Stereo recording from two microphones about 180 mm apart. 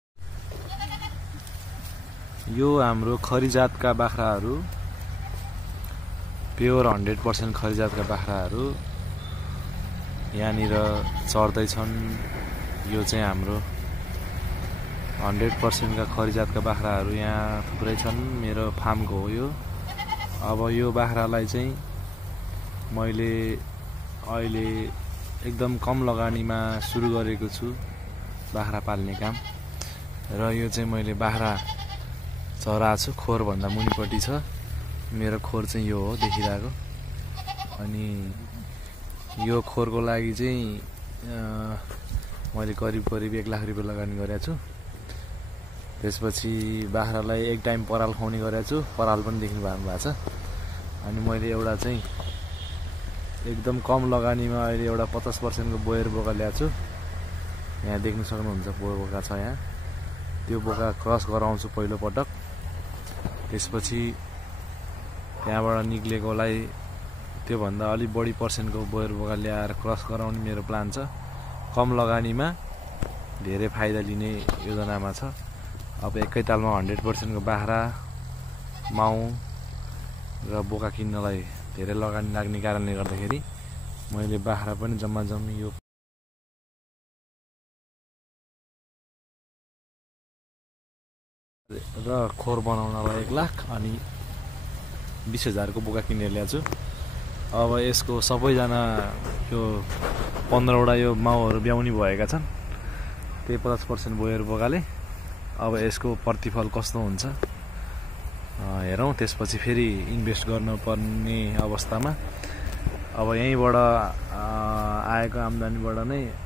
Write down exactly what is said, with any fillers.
यो हाम्रो खरी जातका बाख्राहरू, प्योर हन्ड्रेड पर्सेन्ट खरी जातका बाख्राहरू यहाँनिर चढ्दैछन्। यो चाहिँ हाम्रो हन्ड्रेड पर्सेन्ट का खरी जातका बाख्राहरू यहाँ थुप्रै छन्। मेरो फार्मको हो यो। अब यो बाख्रालाई चाहिँ मैले अहिले एकदम कम लगानीमा सुरु गरेको छु बाख्रा पाल्ने काम। र यो चाहिँ मैले बाख्रा चराएको छु, खोर भन्दा मुनिपट्टि छ मेरो खोर चाहिँ यो हो देखिरहेको। अनि यो खोरको लागि चाहिँ मैले करिब करिब एक लाख रुपियाँ लगानी गरेको छु। त्यसपछि बाख्रालाई एक टाइम पराल खुवाउने गरेको छु, पराल पनि देख्नु भएको छ। अनि मैले एउटा चाहिँ एकदम कम लगानीमा अहिले एउटा पचास पर्सेन्टको बोयर बोका ल्याएको छु। यहाँ देख्न सक्नुहुन्छ बोका छ यहाँ। त्यो बोका क्रस गराउँछु पहिलो पटक। त्यसपछि त्यहाँबाट निक्लेकोलाई त्योभन्दा अलिक बढी पर्सेन्टको बोयर बोका ल्याएर क्रस गराउने मेरो प्लान छ। कम लगानीमा धेरै फाइदा लिने योजनामा छ। अब एकैतालमा हन्ड्रेड पर्सेन्टको बाख्रा, माउ र बोका किन्नलाई धेरै लगानी लाग्ने कारणले गर्दाखेरि मैले बाख्रा पनि जम्मा जम्मी यो र खोर बनाउनलाई एक लाख अनि बिस हजारको बोका किनेर ल्याएको छु। अब यसको सबैजना यो पन्ध्रवटा यो माउहरू ब्याउनी भएका छन् त्यही पचास पर्सेन्ट बोयर बोकाले। अब यसको प्रतिफल कस्तो हुन्छ हेरौँ। त्यसपछि फेरि इन्भेस्ट गर्नुपर्ने अवस्थामा अब यहीँबाट आएको आम्दानीबाट नै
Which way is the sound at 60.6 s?
10° right (ahead or behind).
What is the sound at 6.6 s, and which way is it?
Speech, 10° right (ahead or behind).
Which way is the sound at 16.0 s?
5° left (ahead or behind).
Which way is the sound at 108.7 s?
10° right (ahead or behind).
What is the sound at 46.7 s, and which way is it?
Speech, 15° right (ahead or behind).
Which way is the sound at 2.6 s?
5° right (ahead or behind).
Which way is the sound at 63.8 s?
20° right (ahead or behind).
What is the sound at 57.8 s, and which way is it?
Speech, 15° right (ahead or behind).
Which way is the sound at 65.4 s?
10° right (ahead or behind).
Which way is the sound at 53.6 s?
10° right (ahead or behind).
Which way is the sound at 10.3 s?
10° right (ahead or behind).